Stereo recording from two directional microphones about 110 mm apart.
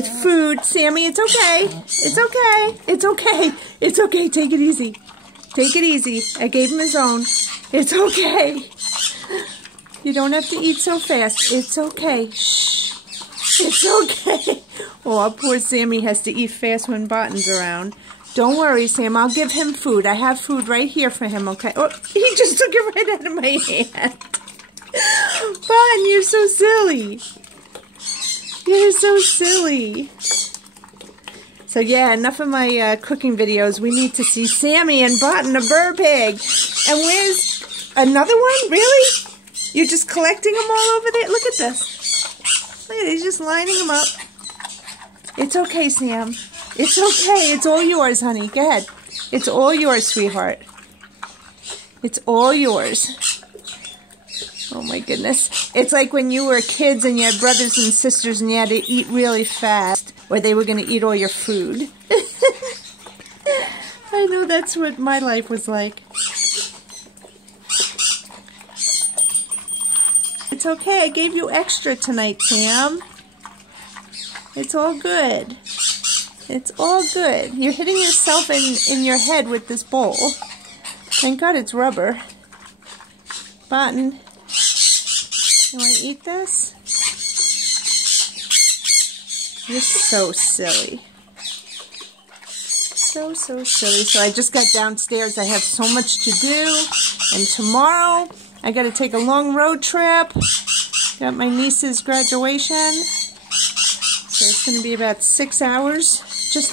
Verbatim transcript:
Food, Sammy, it's okay. It's okay. It's okay. It's okay. Take it easy. Take it easy. I gave him his own. It's okay. You don't have to eat so fast. It's okay. Shh. It's okay. Oh, poor Sammy has to eat fast when Barton's around. Don't worry, Sam. I'll give him food. I have food right here for him, okay? Oh, he just took it right out of my hand. Barton, you're so silly. You're so silly. So yeah, enough of my uh, cooking videos. We need to see Sammy and Barton the Burr Pig. And where's another one? Really? You're just collecting them all over there? Look at this. Look at it. He's just lining them up. It's okay, Sam. It's okay. It's all yours, honey. Go ahead. It's all yours, sweetheart. It's all yours. Oh my goodness. It's like when you were kids and you had brothers and sisters and you had to eat really fast or they were going to eat all your food. I know that's what my life was like. It's okay. I gave you extra tonight, Sam. It's all good. It's all good. You're hitting yourself in, in your head with this bowl. Thank God it's rubber. Barton, you want to eat this? You're so silly. So, so silly. So I just got downstairs. I have so much to do. And tomorrow, I got to take a long road trip. Got my niece's graduation. So it's going to be about six hours.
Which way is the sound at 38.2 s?
35° right (ahead or behind).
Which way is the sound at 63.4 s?
40° right (ahead or behind).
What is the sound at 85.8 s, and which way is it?
Speech, 40° right (ahead or behind).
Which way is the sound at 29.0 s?
40° right (ahead or behind).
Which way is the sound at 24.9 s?
35° right (ahead or behind).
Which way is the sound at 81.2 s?
40° right (ahead or behind).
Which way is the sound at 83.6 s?
55° right (ahead or behind).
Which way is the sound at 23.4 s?
40° right (ahead or behind).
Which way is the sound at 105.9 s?
60° right (ahead or behind).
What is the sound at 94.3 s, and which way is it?
Speech, 55° right (ahead or behind).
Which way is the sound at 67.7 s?
45° right (ahead or behind).